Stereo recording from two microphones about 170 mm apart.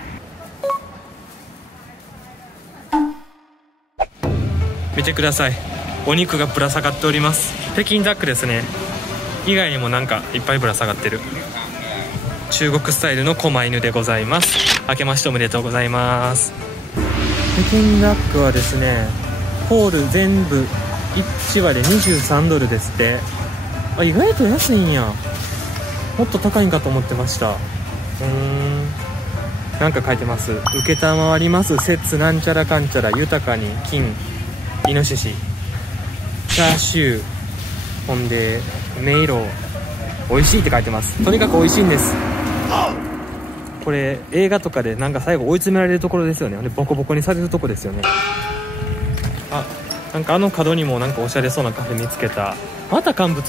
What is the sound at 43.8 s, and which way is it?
Speech, 5° right (ahead or behind).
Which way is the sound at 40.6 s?
15° right (ahead or behind).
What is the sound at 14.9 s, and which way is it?
Speech, 10° right (ahead or behind).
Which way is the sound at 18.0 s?
20° right (ahead or behind).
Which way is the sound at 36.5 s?
Centre (ahead or behind).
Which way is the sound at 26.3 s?
25° right (ahead or behind).